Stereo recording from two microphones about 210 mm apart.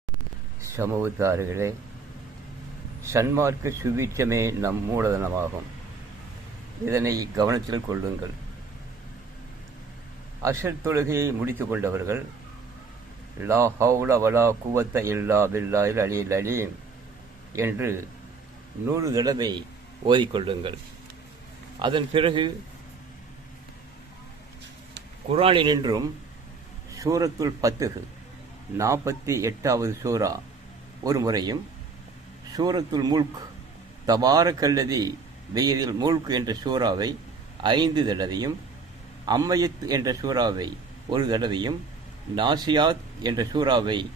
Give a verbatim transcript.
സമൂഹത്താറുകളെ, சன்மார்க்க சுவீட்சமே நம் மூலதனமாகும். இதனை கவனத்தில் கொள்ளுங்கள். அசல் தொழுகையை முடித்துக் கொண்டவர்கள் லா ஹவுல வலா குவத்த இல்லா பில்லாஹில் அலியில் அலீம் என்று நூறு தடவை ஓதிக்கொள்ளுங்கள். அதன் பிறகு குர்ஆனினின்றும் சூரத்துல் பத்துஹ் நாற்பத்தி எட்டாவது சூரா ஒரு முறையும், சூரத்துல் முல்க் தபாரக்கல்லதி பெயரில் முல்க் என்ற சூறாவை ஐந்து தடவையும், அம்மயத் என்ற சூறாவை ஒரு தடவையும், நாசியாத் என்ற சூறாவை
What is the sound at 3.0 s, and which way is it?
Speech, 15° right (ahead or behind).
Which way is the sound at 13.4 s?
15° right (ahead or behind).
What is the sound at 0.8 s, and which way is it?
Speech, 10° right (ahead or behind).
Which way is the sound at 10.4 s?
15° right (ahead or behind).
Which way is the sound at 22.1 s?
25° right (ahead or behind).